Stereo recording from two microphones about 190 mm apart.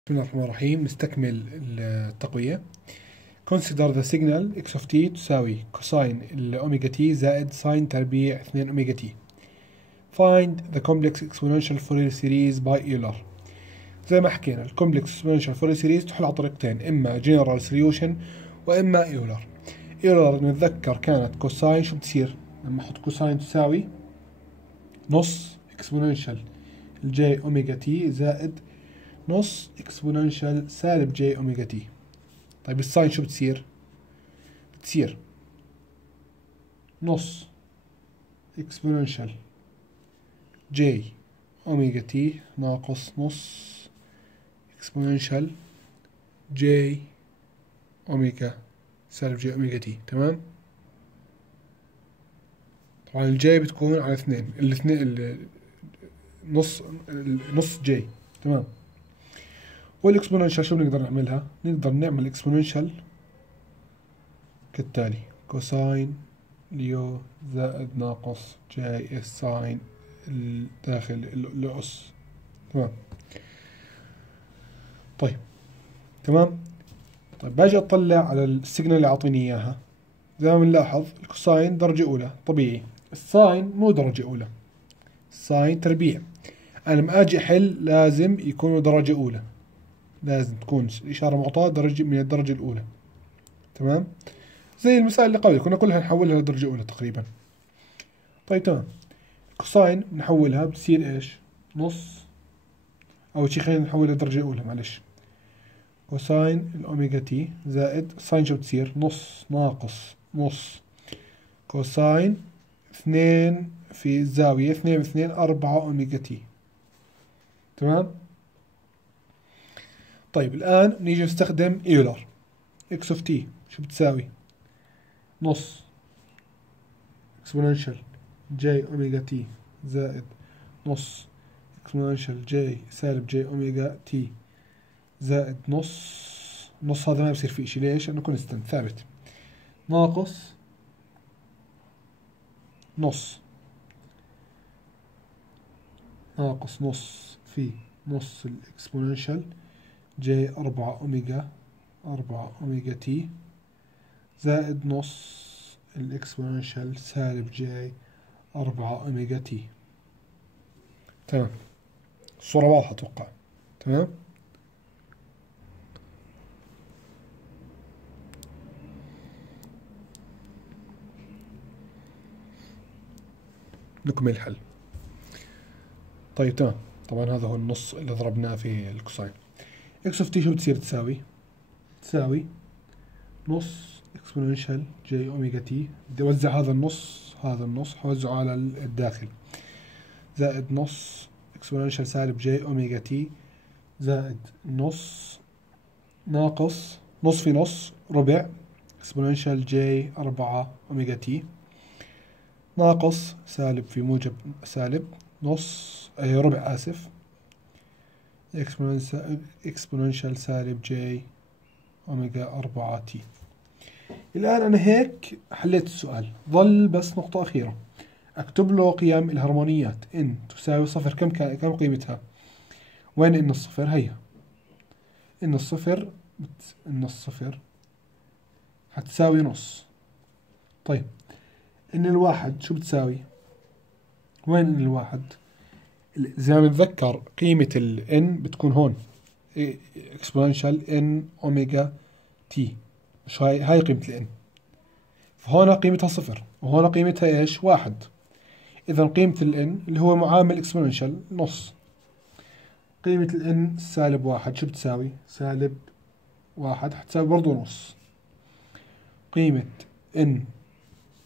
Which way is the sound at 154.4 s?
35° right (ahead or behind).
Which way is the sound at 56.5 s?
50° right (ahead or behind).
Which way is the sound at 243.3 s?
30° right (ahead or behind).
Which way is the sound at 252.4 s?
30° right (ahead or behind).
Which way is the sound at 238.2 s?
25° right (ahead or behind).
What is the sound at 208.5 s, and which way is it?
Speech, 35° right (ahead or behind).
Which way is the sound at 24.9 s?
35° right (ahead or behind).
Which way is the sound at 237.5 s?
45° right (ahead or behind).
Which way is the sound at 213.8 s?
40° right (ahead or behind).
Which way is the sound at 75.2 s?
40° right (ahead or behind).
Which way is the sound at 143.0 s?
35° right (ahead or behind).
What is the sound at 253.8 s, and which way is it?
Speech, 30° right (ahead or behind).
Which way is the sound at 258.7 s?
30° right (ahead or behind).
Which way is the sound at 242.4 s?
30° right (ahead or behind).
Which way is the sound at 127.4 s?
30° right (ahead or behind).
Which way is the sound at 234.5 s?
30° right (ahead or behind).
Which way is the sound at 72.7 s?
45° right (ahead or behind).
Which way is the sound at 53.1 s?
55° right (ahead or behind).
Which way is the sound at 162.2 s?
45° right (ahead or behind).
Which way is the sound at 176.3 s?
45° right (ahead or behind).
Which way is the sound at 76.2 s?
40° right (ahead or behind).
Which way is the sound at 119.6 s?
45° right (ahead or behind).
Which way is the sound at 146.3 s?
35° right (ahead or behind).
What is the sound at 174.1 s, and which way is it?
Speech, 60° right (ahead or behind).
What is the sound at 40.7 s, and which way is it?
Speech, 40° right (ahead or behind).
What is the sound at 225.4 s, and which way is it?
Speech, 30° right (ahead or behind).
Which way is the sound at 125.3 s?
30° right (ahead or behind).